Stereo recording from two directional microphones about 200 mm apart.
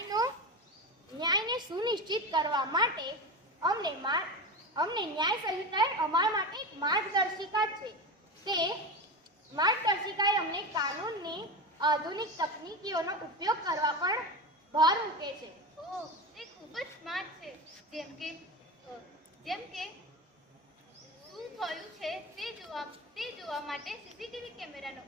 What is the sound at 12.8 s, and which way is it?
A woman's voice, 20° right (ahead or behind).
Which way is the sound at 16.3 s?
Centre (ahead or behind).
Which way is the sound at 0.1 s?
20° right (ahead or behind).